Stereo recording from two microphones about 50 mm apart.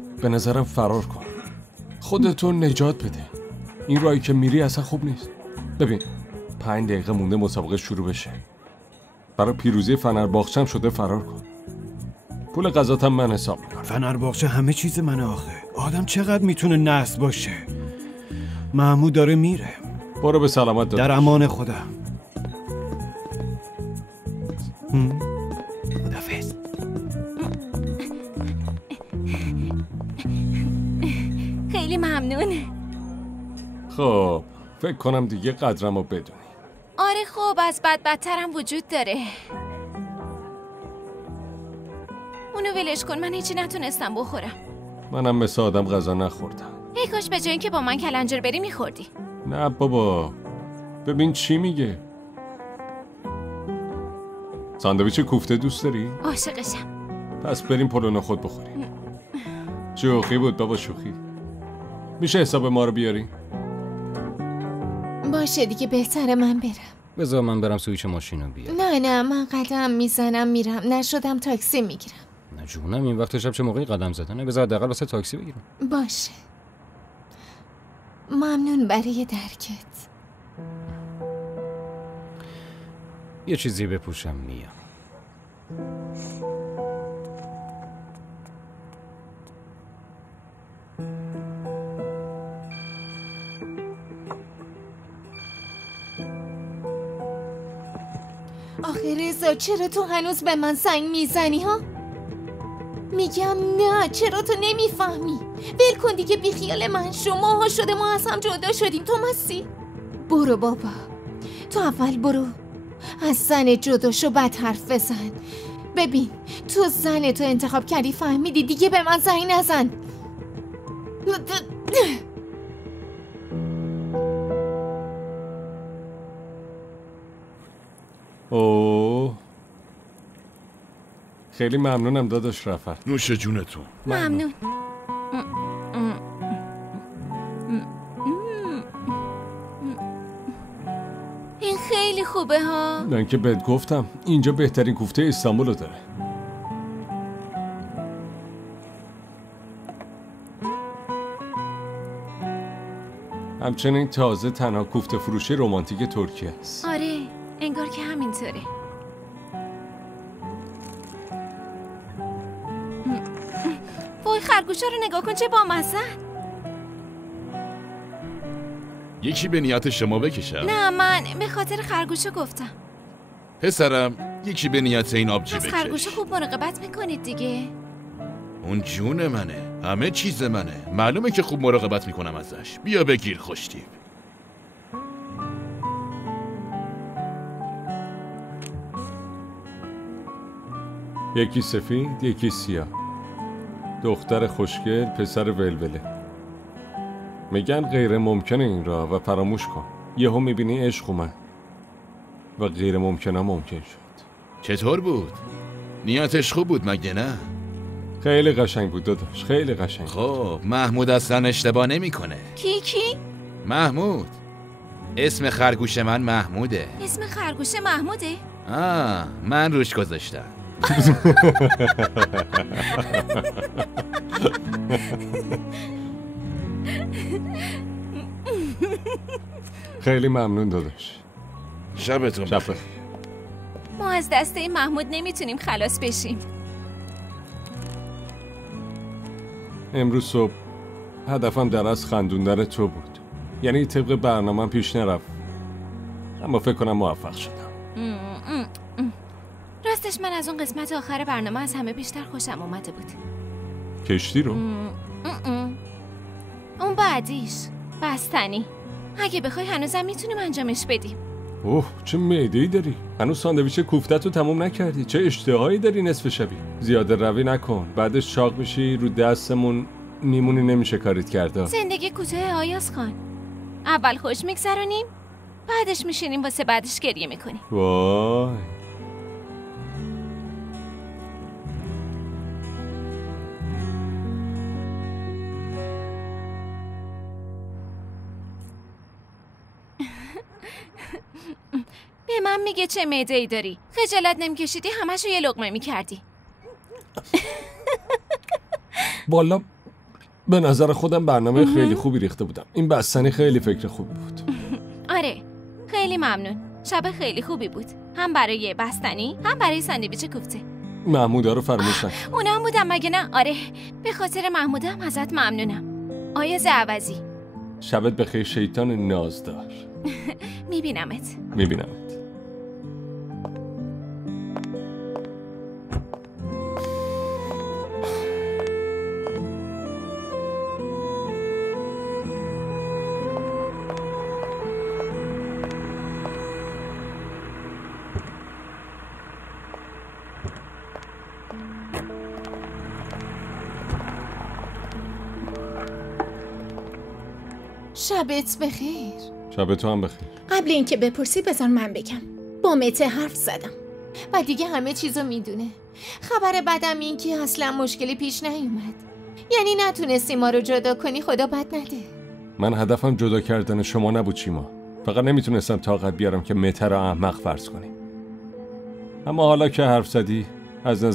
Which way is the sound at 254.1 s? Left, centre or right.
Centre.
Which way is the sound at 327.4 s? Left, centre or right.
Right.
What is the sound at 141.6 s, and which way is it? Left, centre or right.
Speech, centre.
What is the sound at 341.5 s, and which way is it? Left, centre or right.
Music, right.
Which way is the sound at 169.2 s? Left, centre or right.
Centre.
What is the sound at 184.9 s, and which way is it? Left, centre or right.
Music, right.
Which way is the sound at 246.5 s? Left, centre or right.
Centre.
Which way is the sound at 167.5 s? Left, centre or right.
Right.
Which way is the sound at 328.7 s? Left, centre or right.
Right.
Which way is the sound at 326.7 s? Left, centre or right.
Centre.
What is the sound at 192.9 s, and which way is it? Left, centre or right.
Music, right.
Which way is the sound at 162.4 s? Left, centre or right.
Right.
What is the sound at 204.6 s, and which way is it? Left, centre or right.
Speech, centre.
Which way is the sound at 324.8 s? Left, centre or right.
Right.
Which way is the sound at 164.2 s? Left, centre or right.
Centre.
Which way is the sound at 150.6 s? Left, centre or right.
Right.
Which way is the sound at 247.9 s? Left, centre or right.
Centre.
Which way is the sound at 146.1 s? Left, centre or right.
Right.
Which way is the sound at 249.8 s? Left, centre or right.
Centre.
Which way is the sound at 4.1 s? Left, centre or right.
Centre.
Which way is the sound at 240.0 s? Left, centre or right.
Centre.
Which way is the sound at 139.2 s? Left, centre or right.
Right.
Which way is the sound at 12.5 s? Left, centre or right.
Centre.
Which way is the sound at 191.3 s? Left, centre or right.
Centre.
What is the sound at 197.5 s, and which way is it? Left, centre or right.
Speech, centre.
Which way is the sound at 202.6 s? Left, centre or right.
Centre.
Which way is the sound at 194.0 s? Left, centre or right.
Centre.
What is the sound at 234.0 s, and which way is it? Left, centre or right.
A woman's voice, centre.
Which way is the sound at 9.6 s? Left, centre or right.
Centre.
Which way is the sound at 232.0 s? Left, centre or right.
Centre.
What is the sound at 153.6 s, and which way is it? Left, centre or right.
Speech, centre.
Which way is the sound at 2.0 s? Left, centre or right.
Centre.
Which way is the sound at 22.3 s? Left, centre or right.
Right.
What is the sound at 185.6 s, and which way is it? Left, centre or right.
Music, right.